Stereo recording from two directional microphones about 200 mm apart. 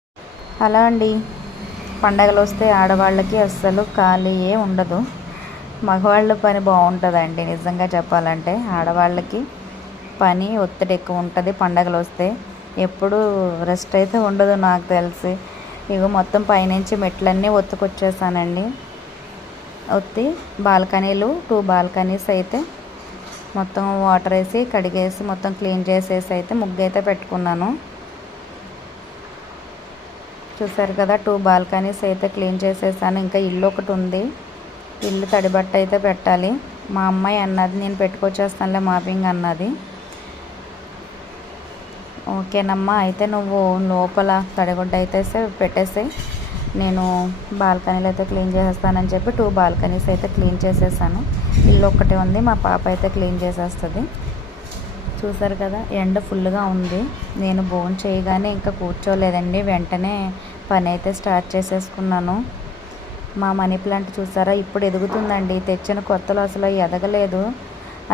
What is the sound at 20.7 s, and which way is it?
A woman's voice, 15° left (ahead or behind).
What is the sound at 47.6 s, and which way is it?
Speech, 15° left (ahead or behind).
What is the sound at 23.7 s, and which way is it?
Speech, 15° left (ahead or behind).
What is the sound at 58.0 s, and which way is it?
Speech, 15° left (ahead or behind).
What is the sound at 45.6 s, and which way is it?
Speech, 15° left (ahead or behind).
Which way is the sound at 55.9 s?
10° left (ahead or behind).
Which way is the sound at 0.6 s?
15° left (ahead or behind).